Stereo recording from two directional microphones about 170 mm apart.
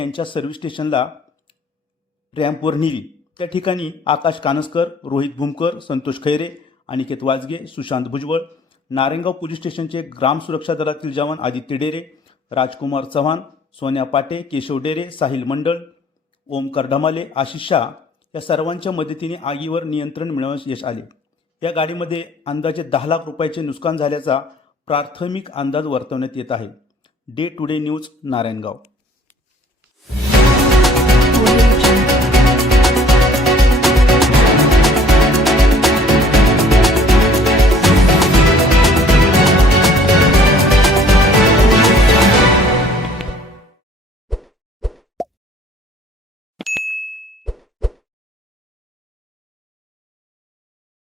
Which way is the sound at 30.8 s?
Centre (ahead or behind).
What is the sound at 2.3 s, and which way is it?
A man's voice, 30° left (ahead or behind).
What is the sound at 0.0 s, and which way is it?
A man's voice, 30° left (ahead or behind).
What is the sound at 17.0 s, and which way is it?
A man's voice, 30° left (ahead or behind).